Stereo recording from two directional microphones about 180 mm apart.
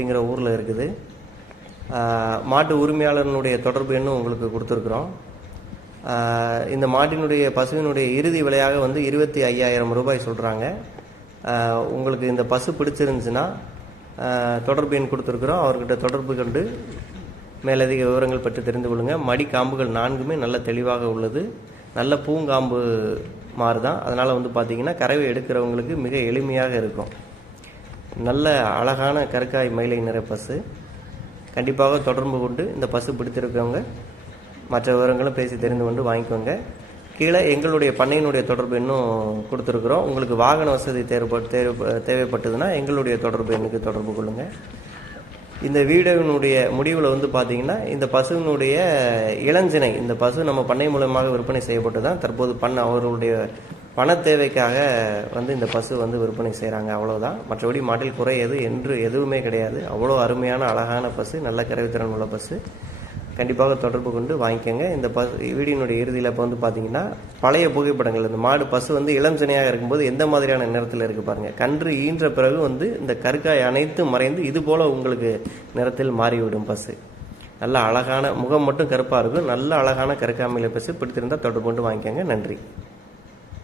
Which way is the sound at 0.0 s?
15° right (ahead or behind).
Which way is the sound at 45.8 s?
15° right (ahead or behind).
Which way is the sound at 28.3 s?
15° right (ahead or behind).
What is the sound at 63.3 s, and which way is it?
A man's voice, 15° right (ahead or behind).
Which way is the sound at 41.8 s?
15° right (ahead or behind).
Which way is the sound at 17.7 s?
10° right (ahead or behind).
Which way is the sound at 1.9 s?
15° right (ahead or behind).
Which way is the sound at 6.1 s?
15° right (ahead or behind).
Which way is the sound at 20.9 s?
10° right (ahead or behind).